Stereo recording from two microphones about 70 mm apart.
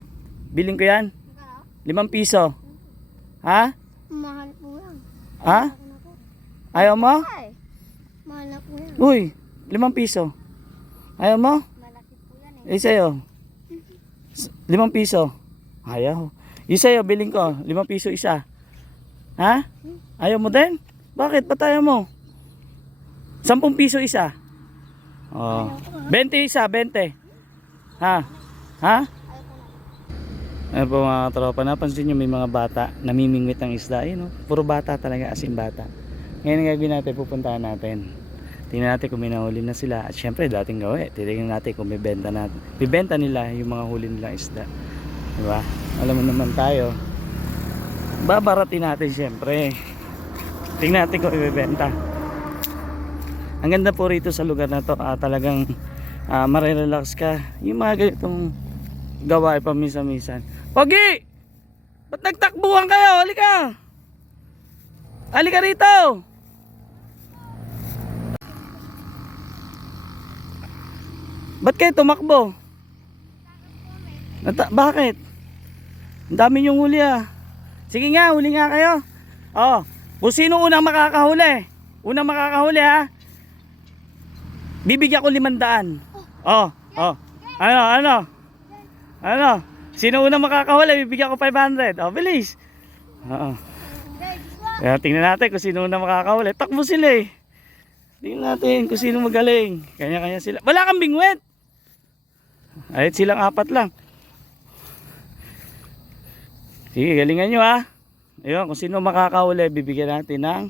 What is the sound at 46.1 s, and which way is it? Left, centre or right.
Speech, left.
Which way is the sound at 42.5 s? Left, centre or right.
Right.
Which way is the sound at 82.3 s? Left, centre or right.
Right.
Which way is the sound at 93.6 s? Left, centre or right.
Right.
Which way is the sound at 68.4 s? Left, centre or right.
Right.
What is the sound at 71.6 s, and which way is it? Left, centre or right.
Speech, centre.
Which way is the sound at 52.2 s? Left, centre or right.
Centre.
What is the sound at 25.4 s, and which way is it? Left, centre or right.
Speech, right.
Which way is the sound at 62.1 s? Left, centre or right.
Centre.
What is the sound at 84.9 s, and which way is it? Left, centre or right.
A man's voice, right.